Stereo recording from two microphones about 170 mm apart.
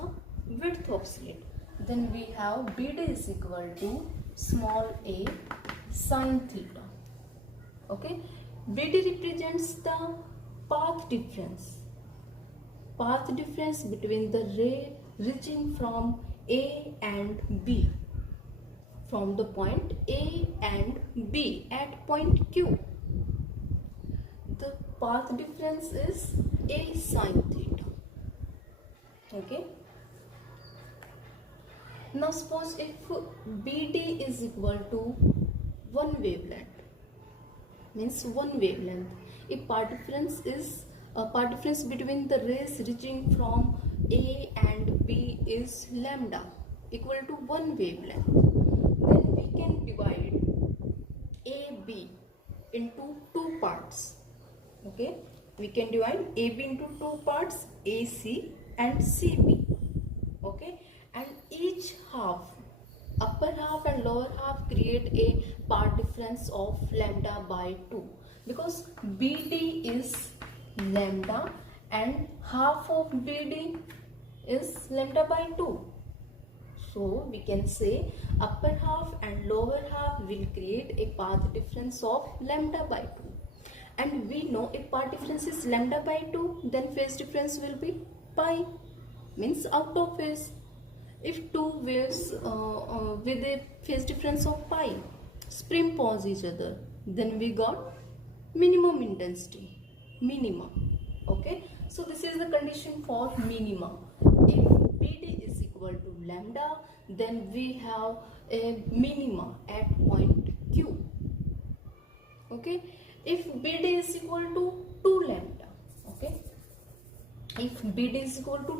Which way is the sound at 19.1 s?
40° left (ahead or behind).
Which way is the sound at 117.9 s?
40° left (ahead or behind).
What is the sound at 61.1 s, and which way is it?
A woman's voice, 40° left (ahead or behind).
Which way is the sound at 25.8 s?
40° left (ahead or behind).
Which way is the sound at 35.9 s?
40° left (ahead or behind).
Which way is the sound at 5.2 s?
10° left (ahead or behind).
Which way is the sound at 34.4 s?
45° left (ahead or behind).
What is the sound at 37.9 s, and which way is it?
A woman's voice, 45° left (ahead or behind).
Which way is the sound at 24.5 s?
40° left (ahead or behind).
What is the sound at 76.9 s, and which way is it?
A woman's voice, 35° left (ahead or behind).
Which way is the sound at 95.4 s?
45° left (ahead or behind).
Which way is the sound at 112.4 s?
45° left (ahead or behind).